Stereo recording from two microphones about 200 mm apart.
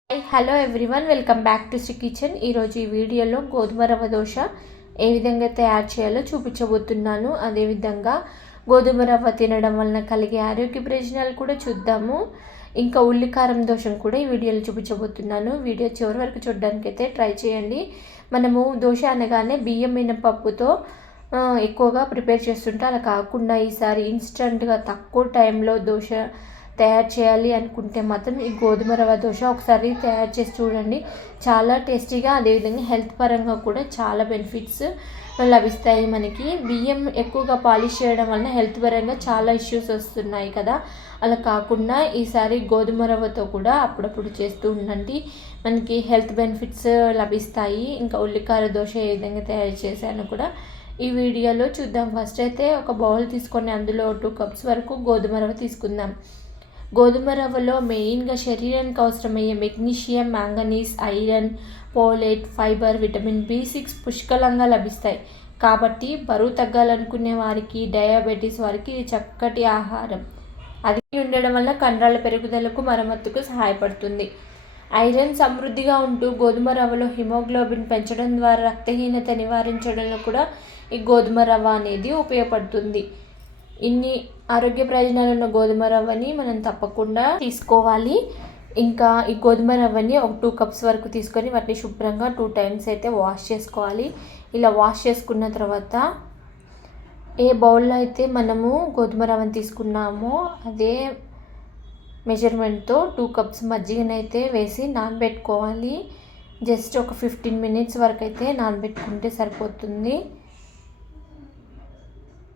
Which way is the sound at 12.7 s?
15° left (ahead or behind).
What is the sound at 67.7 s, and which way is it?
A woman's voice, 25° left (ahead or behind).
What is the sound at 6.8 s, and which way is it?
A woman's voice, 15° left (ahead or behind).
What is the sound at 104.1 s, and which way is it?
A woman's voice, 15° left (ahead or behind).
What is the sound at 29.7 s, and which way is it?
A woman's voice, 15° left (ahead or behind).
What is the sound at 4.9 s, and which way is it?
A woman's voice, 15° left (ahead or behind).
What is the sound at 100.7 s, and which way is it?
A woman's voice, 15° left (ahead or behind).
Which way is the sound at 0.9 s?
15° left (ahead or behind).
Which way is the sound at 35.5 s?
20° left (ahead or behind).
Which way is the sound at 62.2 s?
25° left (ahead or behind).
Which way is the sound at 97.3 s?
15° left (ahead or behind).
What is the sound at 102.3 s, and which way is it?
A woman's voice, 15° left (ahead or behind).